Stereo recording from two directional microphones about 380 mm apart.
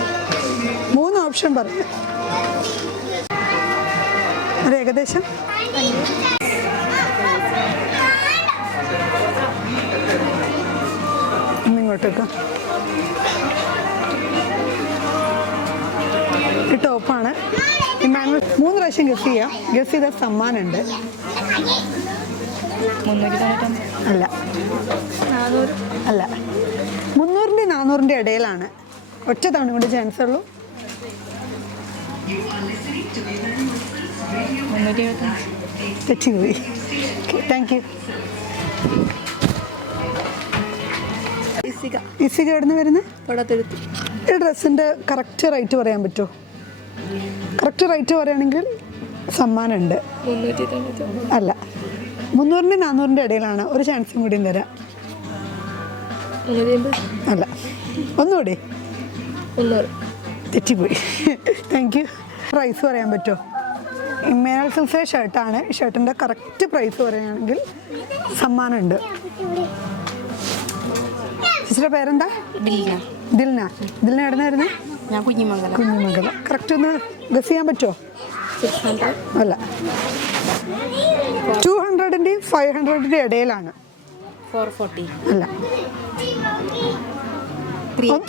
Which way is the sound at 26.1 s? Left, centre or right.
Left.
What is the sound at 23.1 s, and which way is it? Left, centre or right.
Speech, right.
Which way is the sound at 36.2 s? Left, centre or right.
Left.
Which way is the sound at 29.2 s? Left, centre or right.
Left.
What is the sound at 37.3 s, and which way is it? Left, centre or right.
Speech, left.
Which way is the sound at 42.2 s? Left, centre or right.
Left.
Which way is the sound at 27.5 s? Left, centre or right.
Left.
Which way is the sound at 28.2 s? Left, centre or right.
Left.